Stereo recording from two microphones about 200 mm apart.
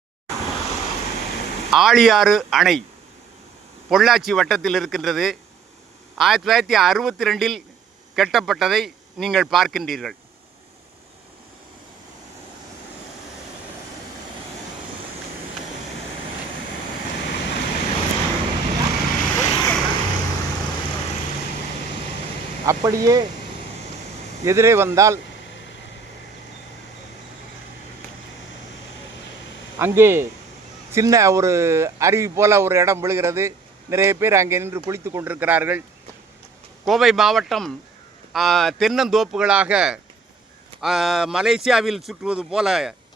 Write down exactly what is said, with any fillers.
ஆழியாறு அணை பொள்ளாச்சி வட்டத்தில் இருக்கின்றது. ஆயிரத்தி தொள்ளாயிரத்தி அறுபத்தி ரெண்டில் கட்டப்பட்டதை நீங்கள் பார்க்கின்றீர்கள். அப்படியே எதிரே வந்தால் அங்கே சின்ன ஒரு அருவி போல ஒரு இடம் விழுகிறது. நிறைய பேர் அங்கே நின்று குளித்து கொண்டிருக்கிறார்கள். கோவை மாவட்டம் தென்னந்தோப்புகளாக மலேசியாவில் சுற்றுவது போல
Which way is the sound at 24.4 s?
15° right (ahead or behind).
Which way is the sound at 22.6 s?
15° right (ahead or behind).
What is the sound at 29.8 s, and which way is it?
Speech, 10° right (ahead or behind).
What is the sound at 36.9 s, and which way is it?
Speech, centre (ahead or behind).